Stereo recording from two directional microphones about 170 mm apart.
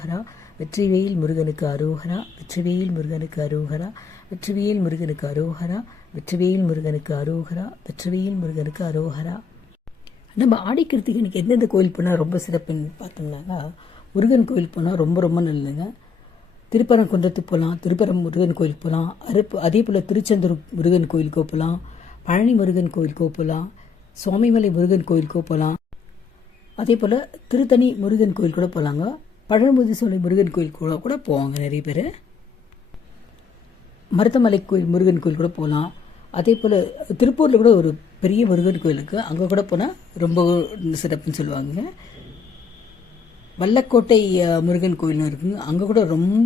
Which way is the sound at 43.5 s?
30° left (ahead or behind).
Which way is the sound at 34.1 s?
30° left (ahead or behind).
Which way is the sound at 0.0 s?
20° left (ahead or behind).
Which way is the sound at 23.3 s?
45° left (ahead or behind).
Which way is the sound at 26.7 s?
35° left (ahead or behind).